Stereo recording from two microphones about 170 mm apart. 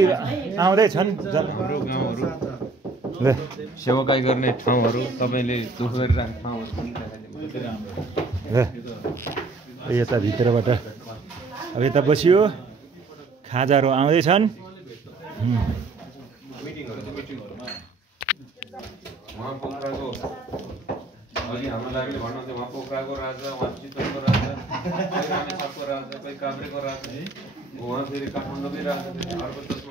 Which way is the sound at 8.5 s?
15° right (ahead or behind).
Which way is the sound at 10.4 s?
30° right (ahead or behind).